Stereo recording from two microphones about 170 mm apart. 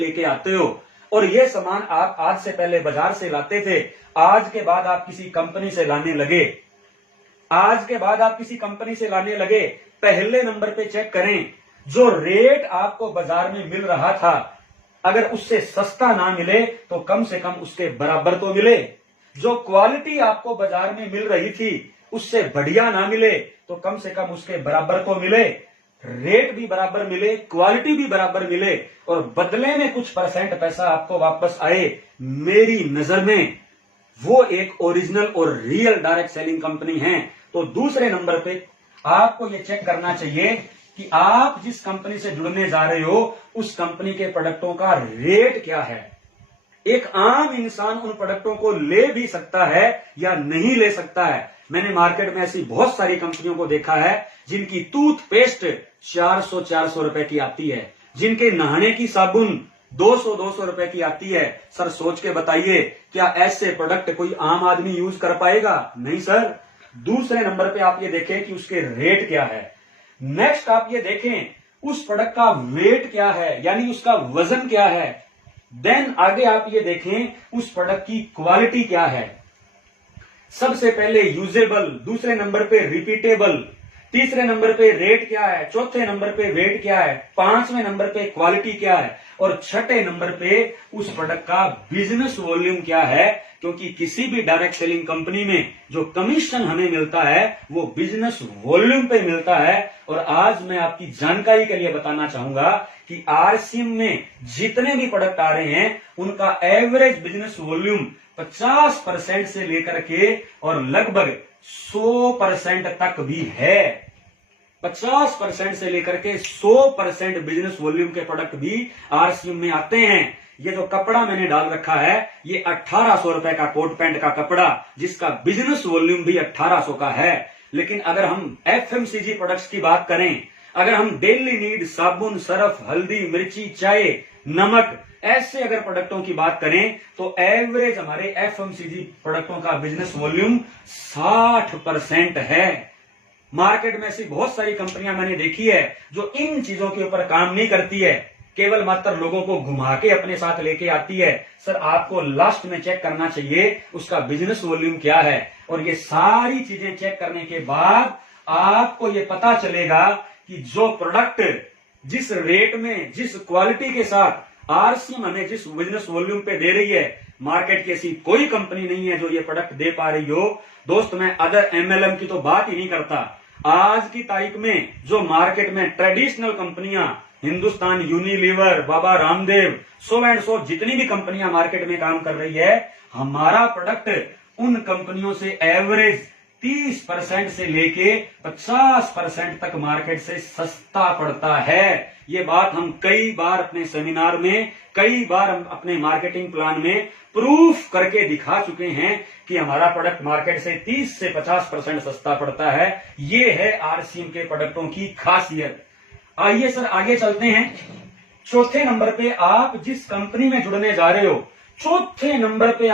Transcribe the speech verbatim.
लेके आते हो और ये सामान आप आज से पहले बाजार से लाते थे, आज के बाद आप किसी कंपनी से लाने लगे आज के बाद आप किसी कंपनी से लाने लगे पहले नंबर पे चेक करें, जो रेट आपको बाजार में मिल रहा था अगर उससे सस्ता ना मिले तो कम से कम उसके बराबर तो मिले। जो क्वालिटी आपको बाजार में मिल रही थी उससे बढ़िया ना मिले तो कम से कम उसके बराबर तो मिले। रेट भी बराबर मिले, क्वालिटी भी बराबर मिले और बदले में कुछ परसेंट पैसा आपको वापस आए। मेरी नजर में वो एक ओरिजिनल और रियल डायरेक्ट सेलिंग कंपनी है। तो दूसरे नंबर पे आपको ये चेक करना चाहिए कि आप जिस कंपनी से जुड़ने जा रहे हो उस कंपनी के प्रोडक्टों का रेट क्या है। एक आम इंसान उन प्रोडक्टों को ले भी सकता है या नहीं ले सकता है। मैंने मार्केट में ऐसी बहुत सारी कंपनियों को देखा है जिनकी टूथपेस्ट चार सौ चार सौ रुपए की आती है, जिनके नहाने की साबुन दो सौ दो सौ रुपए की आती है। सर सोच के बताइए, क्या ऐसे प्रोडक्ट कोई आम आदमी यूज कर पाएगा? नहीं सर। दूसरे नंबर पे आप ये देखें कि उसके रेट क्या है। नेक्स्ट आप ये देखें उस प्रोडक्ट का वेट क्या है, यानी उसका वजन क्या है। देन आगे आप ये देखें उस प्रोडक्ट की क्वालिटी क्या है। सबसे पहले यूजेबल, दूसरे नंबर पे रिपीटेबल, तीसरे नंबर पे रेट क्या है, चौथे नंबर पे वेट क्या है, पांचवें नंबर पे क्वालिटी क्या है और छठे नंबर पे उस प्रोडक्ट का बिजनेस वॉल्यूम क्या है। क्योंकि किसी भी डायरेक्ट सेलिंग कंपनी में जो कमीशन हमें मिलता है वो बिजनेस वॉल्यूम पे मिलता है। और आज मैं आपकी जानकारी के लिए बताना चाहूंगा कि आरसीएम में जितने भी प्रोडक्ट आ रहे हैं उनका एवरेज बिजनेस वॉल्यूम पचास परसेंट से लेकर के और लगभग सौ परसेंट तक भी है। पचास परसेंट से लेकर के सौ परसेंट बिजनेस वॉल्यूम के प्रोडक्ट भी आरसीएम में आते हैं। ये जो कपड़ा मैंने डाल रखा है ये अठारह सौ रुपए का कोट पैंट का कपड़ा, जिसका बिजनेस वॉल्यूम भी अठारह सौ का है। लेकिन अगर हम एफएमसीजी प्रोडक्ट्स की बात करें, अगर हम डेली नीड साबुन, सरफ, हल्दी, मिर्ची, चाय, नमक, ऐसे अगर प्रोडक्टों की बात करें तो एवरेज हमारे एफएमसीजी प्रोडक्टों का बिजनेस वॉल्यूम साठ परसेंट है। मार्केट में ऐसी बहुत सारी कंपनियां मैंने देखी है जो इन चीजों के ऊपर काम नहीं करती है, केवल मात्र लोगों को घुमा के अपने साथ लेके आती है। सर आपको लास्ट में चेक करना चाहिए उसका बिजनेस वॉल्यूम क्या है और ये सारी चीजें चेक करने के बाद आपको ये पता चलेगा कि जो प्रोडक्ट जिस रेट में, जिस क्वालिटी के साथ आरसीएम हमें जिस बिजनेस वॉल्यूम पे दे रही है, मार्केट की ऐसी कोई कंपनी नहीं है जो ये प्रोडक्ट दे पा रही हो। दोस्त मैं अदर एमएलएम की तो बात ही नहीं करता। आज की तारीख में जो मार्केट में ट्रेडिशनल कंपनियां, Hindustan Unilever, Baba Ramdev, so and so जितनी भी कंपनियां मार्केट में काम कर रही है, हमारा प्रोडक्ट उन कंपनियों से एवरेज तीस परसेंट से लेके पचास परसेंट तक मार्केट से सस्ता पड़ता है। ये बात हम कई बार अपने सेमिनार में, कई बार हम अपने मार्केटिंग प्लान में प्रूफ करके दिखा चुके हैं कि हमारा प्रोडक्ट मार्केट से तीस से पचास परसेंट सस्ता पड़ता है। ये है आरसीएम के प्रोडक्टों की खासियत। आइए सर आगे चलते हैं। चौथे नंबर पे आप जिस कंपनी में जुड़ने जा रहे हो, चौथे नंबर पे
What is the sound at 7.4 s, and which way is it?
A man's voice, 15° right (ahead or behind).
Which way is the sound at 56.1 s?
20° right (ahead or behind).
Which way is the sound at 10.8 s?
15° right (ahead or behind).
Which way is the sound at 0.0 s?
20° right (ahead or behind).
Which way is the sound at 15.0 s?
15° right (ahead or behind).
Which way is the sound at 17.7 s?
15° right (ahead or behind).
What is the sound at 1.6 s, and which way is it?
A man's voice, 15° right (ahead or behind).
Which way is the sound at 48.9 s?
15° right (ahead or behind).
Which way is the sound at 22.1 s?
15° right (ahead or behind).